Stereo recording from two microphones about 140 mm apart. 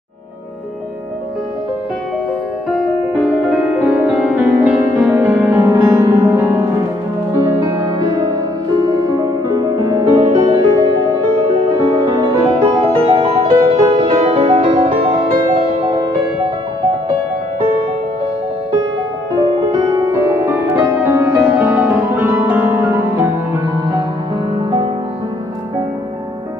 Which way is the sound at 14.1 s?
50° right (ahead or behind).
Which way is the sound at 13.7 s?
35° right (ahead or behind).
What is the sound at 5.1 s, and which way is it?
Music, 10° right (ahead or behind).